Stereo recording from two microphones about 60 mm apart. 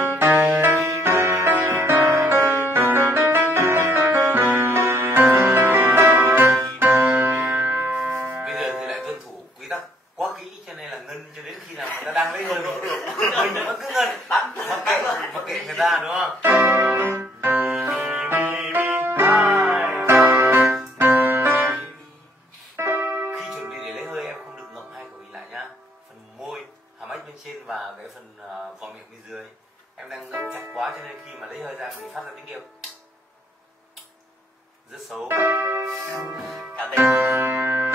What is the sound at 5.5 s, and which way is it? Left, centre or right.
Music, right.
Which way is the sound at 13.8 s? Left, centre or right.
Centre.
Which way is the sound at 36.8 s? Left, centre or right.
Right.